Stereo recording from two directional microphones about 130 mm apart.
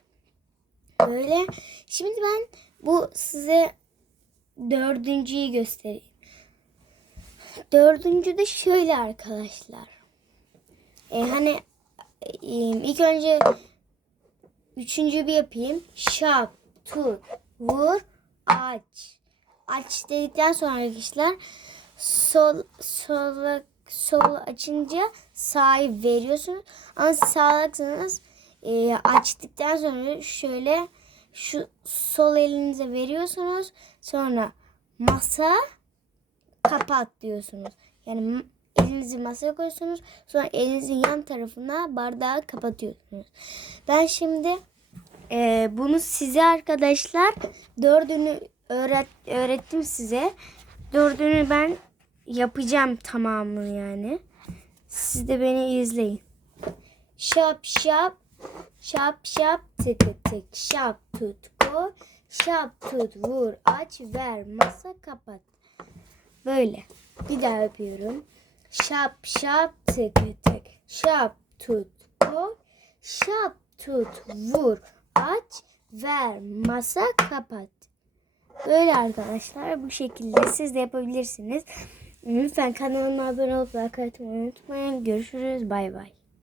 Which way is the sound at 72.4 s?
30° right (ahead or behind).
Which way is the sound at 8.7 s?
40° right (ahead or behind).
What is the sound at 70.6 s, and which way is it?
Speech, 35° right (ahead or behind).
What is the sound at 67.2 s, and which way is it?
Speech, 30° right (ahead or behind).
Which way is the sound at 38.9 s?
40° right (ahead or behind).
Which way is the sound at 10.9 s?
35° right (ahead or behind).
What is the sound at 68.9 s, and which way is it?
Hands, 30° right (ahead or behind).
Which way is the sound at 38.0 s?
40° right (ahead or behind).